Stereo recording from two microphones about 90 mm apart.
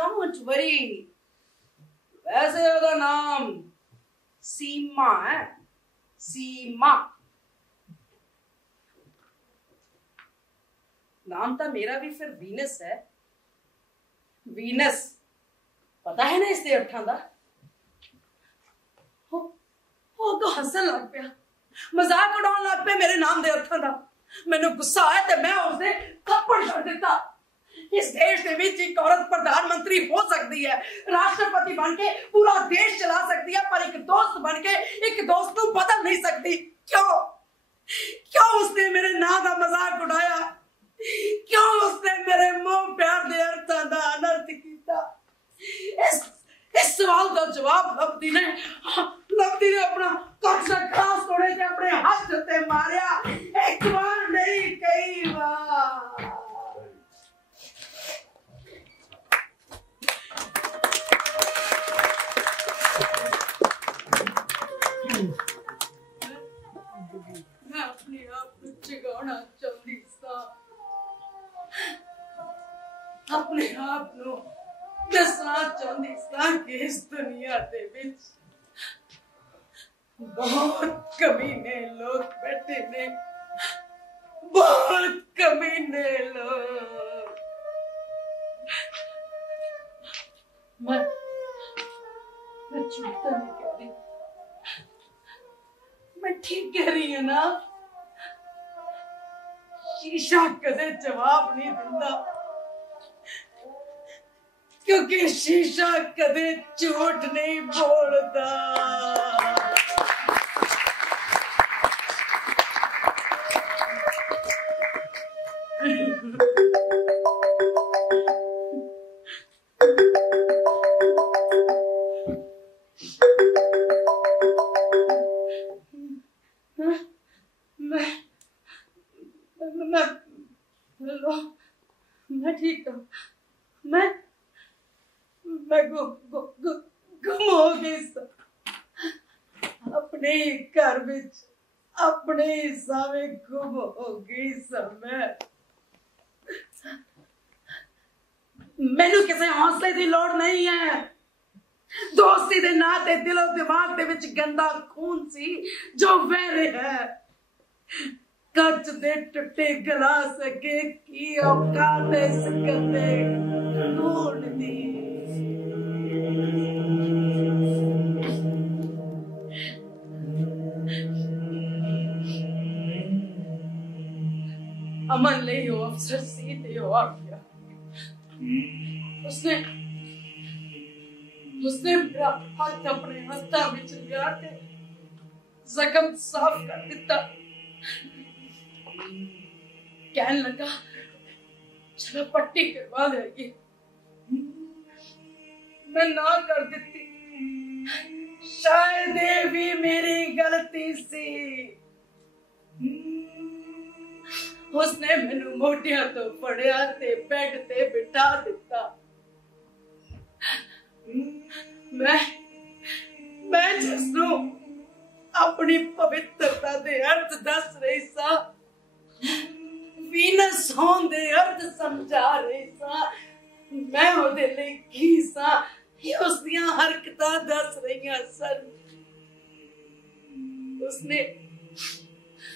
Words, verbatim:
Don't worry. वैसे ਉਹਦਾ ਨਾਮ सीमा है, सीमा। नाम तो मेरा भी फिर वीनस है, वीनस। पता है ना इसके अर्थां दा? वो तो हसन लग पिया, मजाक उड़ाउण लग पिया मेरे नाम दे अर्थां दा। मैनू गुस्सा आया ते मैं उसदे थप्पड़ छड़ दिता। इस देश दे विच एक औरत प्रधानमंत्री हो सकती है, राष्ट्रपति बन के पूरा देश चला सकती है, पर एक दोस्त बन के एक दोस्त को बदल नहीं सकती। क्यों क्यों उसने मेरे नाम का मजाक उड़ाया? क्यों उसने मेरे मुंह प्यार दे अर्थां दा अनर्थ कीता? इस इस सवाल का जवाब लवदी ने लवदी ने अपना कच्चा ग्लास तोड़े ते अपने हाथ ते मारिया। एक बार नहीं कई बार। मैं अपने आप को जगाना चाहती सा, अपने आप को दसना चाहती सा कि इस दुनिया दे विच बहुत कमीने लोग बैठे ने, बहुत कमीने लोग। मैं मैं झूठ नहीं कह रही, मैं ठीक कह रही हूं ना। शीशा कदे जवाब नहीं दिंदा, क्योंकि शीशा कदे झूठ नहीं बोलता। मैं मैं ठीक हूँ, मैं मैं गु, गु, गु, गुम हो गई अपने ही घर विच, अपने ही सावे गुम हो गई मैं। मैनू किसी हौसले की लोड़ नहीं है। दोस्ती दे नाते दिलो दिमाग दे विच गंदा खून सी जो बह रहा है। कच दे टुटे गिलास अगे की औकात है इस गंदे खून दी। अमन ले हो अफसर सीधे हो आ गया। उसने उसने मेरा हाथ अपने हत्था में लिया के जख्म साफ कर दिता। कहने लगा चलो पट्टी करवा लेगी। मैं ना कर देती। शायद ये भी मेरी गलती सी। उसने मैनू मोटिया तो पड़िया ते बेड ते बिठा दिता। मैं मैं जिसनू अपनी पवित्रता दे अर्थ दस रही सा, वीनस होने दे अर्थ समझा रही सा, मैं ओदे लई की सा उसदियां हरकतां दस रही सन। उसने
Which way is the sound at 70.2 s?
Centre (ahead or behind).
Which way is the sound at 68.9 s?
Centre (ahead or behind).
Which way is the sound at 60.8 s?
65° right (ahead or behind).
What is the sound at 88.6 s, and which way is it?
Music, 10° right (ahead or behind).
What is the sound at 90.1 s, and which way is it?
Music, 10° right (ahead or behind).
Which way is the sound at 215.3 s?
5° left (ahead or behind).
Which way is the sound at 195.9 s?
5° left (ahead or behind).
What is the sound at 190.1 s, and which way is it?
A man's voice, 10° left (ahead or behind).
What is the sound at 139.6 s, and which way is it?
A man's voice, 15° right (ahead or behind).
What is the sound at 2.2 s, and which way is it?
A woman's voice, 5° left (ahead or behind).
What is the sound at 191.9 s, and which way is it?
A man's voice, 10° left (ahead or behind).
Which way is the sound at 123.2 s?
40° right (ahead or behind).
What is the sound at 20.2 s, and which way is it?
A woman's voice, 5° right (ahead or behind).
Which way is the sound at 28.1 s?
Centre (ahead or behind).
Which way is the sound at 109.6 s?
80° left.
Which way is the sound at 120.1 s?
40° right (ahead or behind).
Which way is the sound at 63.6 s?
35° left (ahead or behind).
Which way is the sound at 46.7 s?
Centre (ahead or behind).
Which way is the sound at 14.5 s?
Centre (ahead or behind).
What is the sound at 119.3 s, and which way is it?
Music, 10° right (ahead or behind).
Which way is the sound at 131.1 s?
10° right (ahead or behind).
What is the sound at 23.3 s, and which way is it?
A woman's voice, centre (ahead or behind).